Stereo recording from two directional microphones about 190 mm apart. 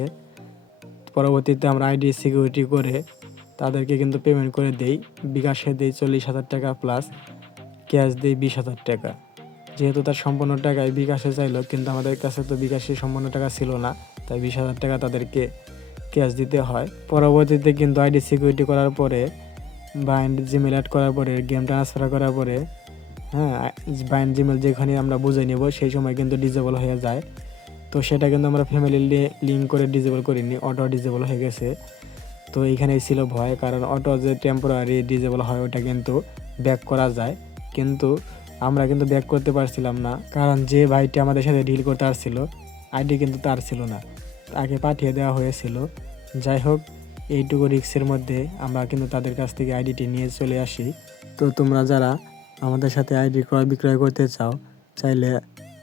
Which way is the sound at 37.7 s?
30° left (ahead or behind).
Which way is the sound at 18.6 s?
30° left (ahead or behind).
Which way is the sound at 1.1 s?
30° left (ahead or behind).